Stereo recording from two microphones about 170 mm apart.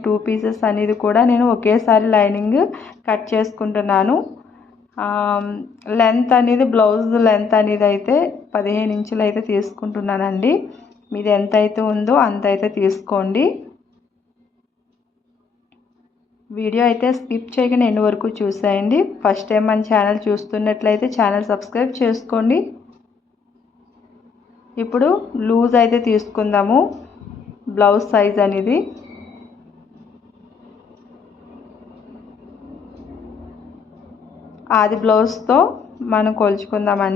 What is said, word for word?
Two pieces అనేది కూడా నేను ఒకేసారి లైనింగ్ కట్ చేసుకుంటున్నాను. లెంత్ అనేది బ్లౌజ్ లెంత్ అనేది అయితే పదిహేను ఇంచులు అయితే తీసుకుంటున్నానండి. మీది ఎంత అయితే ఉందో అంత అయితే తీసుకోండి. వీడియో అయితే స్కిప్ చేయకుండా ఎండ్ వరకు చూసేయండి. ఫస్ట్ టైం మన ఛానల్ చూస్తున్నట్లయితే ఛానల్ సబ్స్క్రైబ్ చేసుకోండి. ఇప్పుడు లూజ్ అయితే తీసుకుందాము. బ్లౌజ్ సైజ్ అనేది ఆది బ్లౌజ్తో మనం కొలుచుకుందామండి.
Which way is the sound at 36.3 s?
15° left (ahead or behind).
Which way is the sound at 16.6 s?
15° left (ahead or behind).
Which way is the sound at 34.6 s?
10° left (ahead or behind).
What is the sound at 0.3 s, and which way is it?
Speech, centre (ahead or behind).